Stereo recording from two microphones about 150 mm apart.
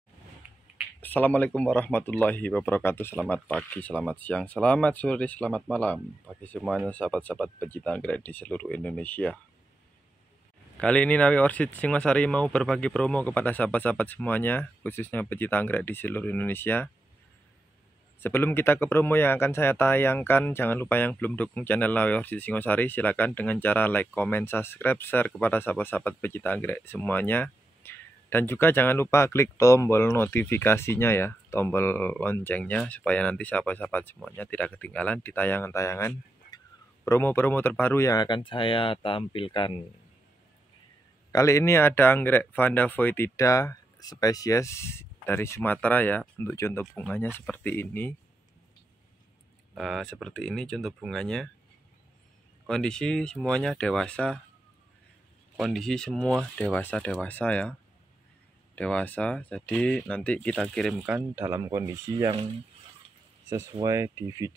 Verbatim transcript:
Assalamualaikum warahmatullahi wabarakatuh. Selamat pagi, selamat siang, selamat sore, selamat malam bagi semuanya sahabat-sahabat pecinta anggrek di seluruh Indonesia. Kali ini Nawi Orchid Singosari mau berbagi promo kepada sahabat-sahabat semuanya, khususnya pecinta anggrek di seluruh Indonesia. Sebelum kita ke promo yang akan saya tayangkan, jangan lupa yang belum dukung channel Nawi Orchid Singosari, silakan dengan cara like, comment, subscribe, share kepada sahabat-sahabat pecinta anggrek semuanya. Dan juga jangan lupa klik tombol notifikasinya ya, tombol loncengnya, supaya nanti sahabat-sahabat semuanya tidak ketinggalan di tayangan-tayangan promo-promo terbaru yang akan saya tampilkan. Kali ini ada anggrek Vanda Foetida spesies dari Sumatera ya. Untuk contoh bunganya seperti ini, uh, seperti ini contoh bunganya. Kondisi semuanya dewasa, kondisi semua dewasa-dewasa ya. Dewasa, jadi nanti kita kirimkan dalam kondisi yang sesuai di video.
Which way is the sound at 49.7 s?
Centre (ahead or behind).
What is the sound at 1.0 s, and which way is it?
Speech, 10° left (ahead or behind).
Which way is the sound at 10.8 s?
10° left (ahead or behind).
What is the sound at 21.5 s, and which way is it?
Speech, 10° left (ahead or behind).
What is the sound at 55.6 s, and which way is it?
Speech, centre (ahead or behind).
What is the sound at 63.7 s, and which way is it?
Speech, 20° right (ahead or behind).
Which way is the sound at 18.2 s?
15° left (ahead or behind).